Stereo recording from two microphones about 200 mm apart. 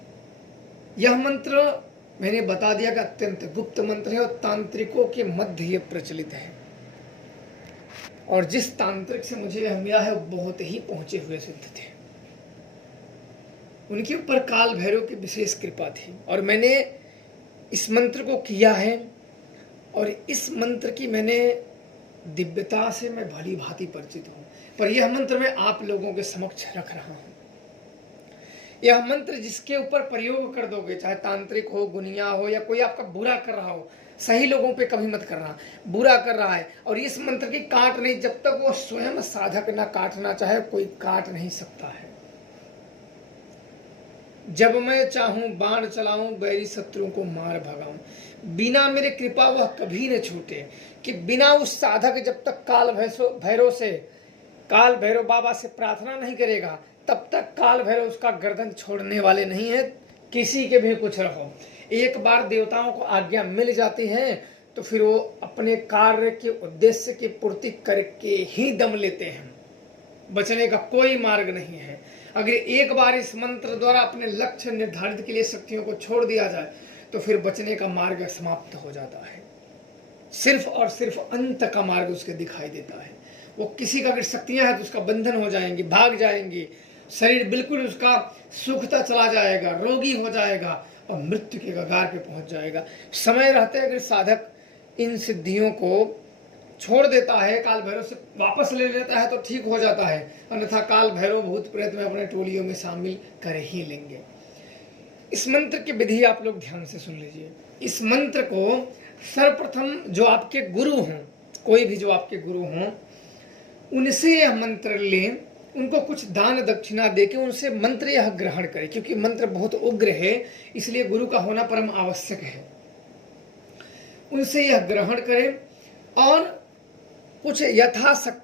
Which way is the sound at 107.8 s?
40° right (ahead or behind).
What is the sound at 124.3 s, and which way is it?
Speech, 35° right (ahead or behind).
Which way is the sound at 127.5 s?
25° right (ahead or behind).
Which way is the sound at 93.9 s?
30° right (ahead or behind).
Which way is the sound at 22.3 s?
35° right (ahead or behind).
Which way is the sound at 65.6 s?
20° right (ahead or behind).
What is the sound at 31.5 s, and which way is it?
Speech, 25° right (ahead or behind).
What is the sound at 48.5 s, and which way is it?
A man's voice, 35° right (ahead or behind).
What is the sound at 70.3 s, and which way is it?
A man's voice, 35° right (ahead or behind).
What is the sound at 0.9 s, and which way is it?
A man's voice, 40° right (ahead or behind).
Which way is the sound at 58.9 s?
90° right.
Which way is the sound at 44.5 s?
35° right (ahead or behind).